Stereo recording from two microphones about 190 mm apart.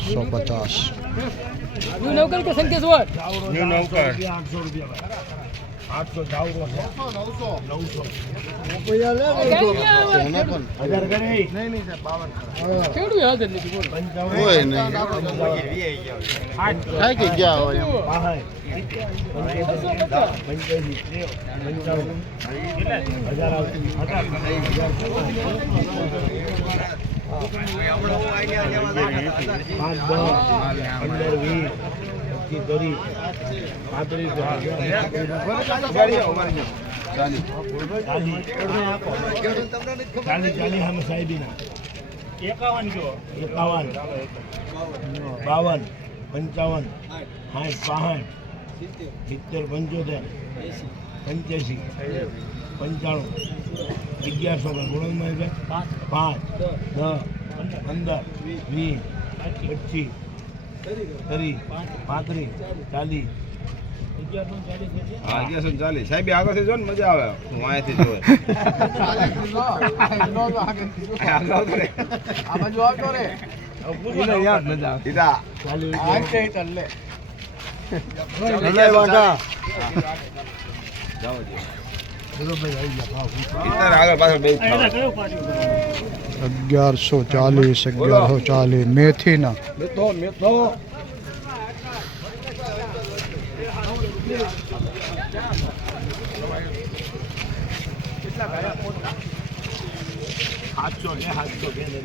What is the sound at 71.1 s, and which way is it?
A man's voice, 65° left (ahead or behind).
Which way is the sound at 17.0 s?
25° left (ahead or behind).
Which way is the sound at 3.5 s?
65° left (ahead or behind).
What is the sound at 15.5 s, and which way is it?
Speech, 5° left (ahead or behind).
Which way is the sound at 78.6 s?
35° right (ahead or behind).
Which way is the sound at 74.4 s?
60° left (ahead or behind).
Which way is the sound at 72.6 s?
40° left (ahead or behind).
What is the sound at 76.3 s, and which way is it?
Speech, 45° left (ahead or behind).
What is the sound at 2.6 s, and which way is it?
Speech, 10° right (ahead or behind).